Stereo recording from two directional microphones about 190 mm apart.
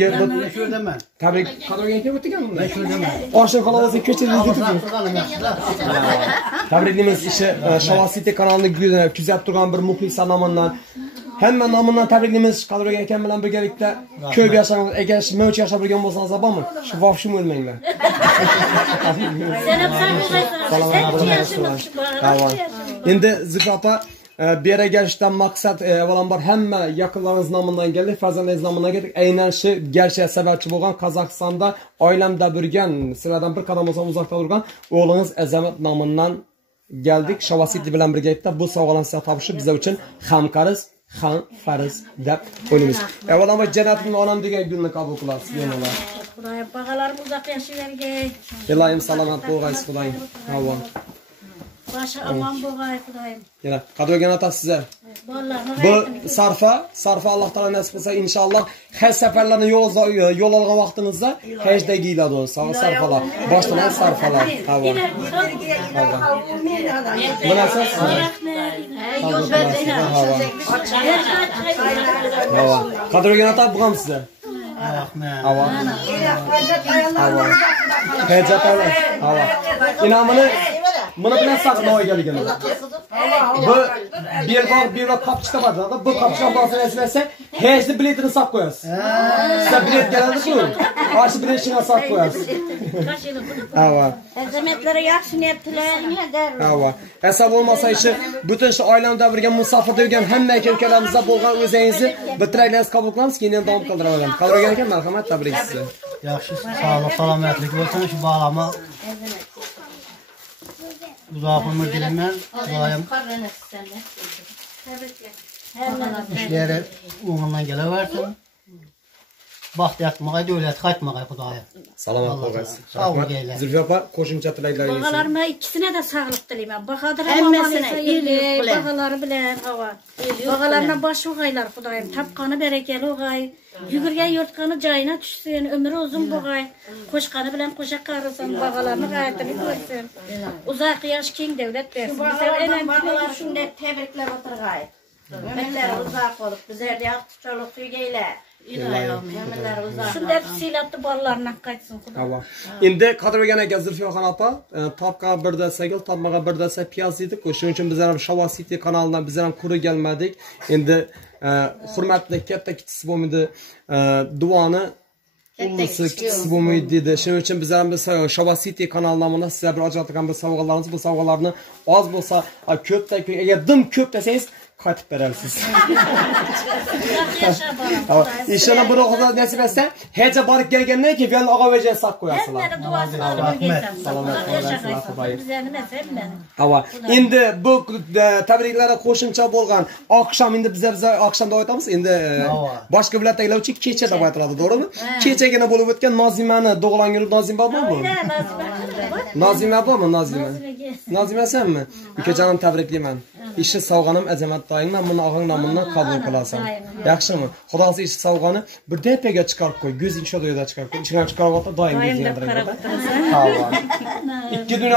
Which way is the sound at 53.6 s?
55° right (ahead or behind).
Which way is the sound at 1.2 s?
55° right (ahead or behind).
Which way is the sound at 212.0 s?
50° left (ahead or behind).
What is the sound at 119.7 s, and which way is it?
Speech, 10° right (ahead or behind).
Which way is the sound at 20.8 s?
45° right (ahead or behind).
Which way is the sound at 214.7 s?
35° right (ahead or behind).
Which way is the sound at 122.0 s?
60° right (ahead or behind).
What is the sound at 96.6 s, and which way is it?
Speech, 60° right (ahead or behind).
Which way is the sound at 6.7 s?
45° right (ahead or behind).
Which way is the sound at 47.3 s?
5° right (ahead or behind).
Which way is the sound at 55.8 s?
50° right (ahead or behind).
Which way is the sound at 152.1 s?
60° right (ahead or behind).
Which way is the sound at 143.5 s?
25° left (ahead or behind).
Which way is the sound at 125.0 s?
5° right (ahead or behind).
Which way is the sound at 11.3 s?
50° right (ahead or behind).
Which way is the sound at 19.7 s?
10° right (ahead or behind).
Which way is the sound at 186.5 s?
50° right (ahead or behind).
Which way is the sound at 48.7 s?
60° right (ahead or behind).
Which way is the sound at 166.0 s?
50° right (ahead or behind).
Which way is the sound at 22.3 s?
55° right (ahead or behind).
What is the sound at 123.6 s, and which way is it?
Speech, 60° right (ahead or behind).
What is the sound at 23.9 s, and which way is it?
Speech, 55° right (ahead or behind).